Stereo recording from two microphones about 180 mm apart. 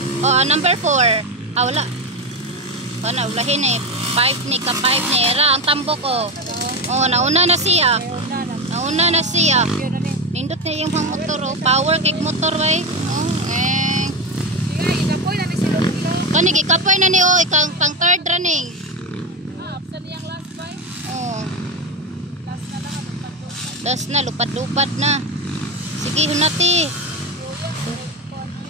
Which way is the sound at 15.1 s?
60° right (ahead or behind).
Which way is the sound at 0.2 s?
40° right (ahead or behind).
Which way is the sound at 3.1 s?
35° right (ahead or behind).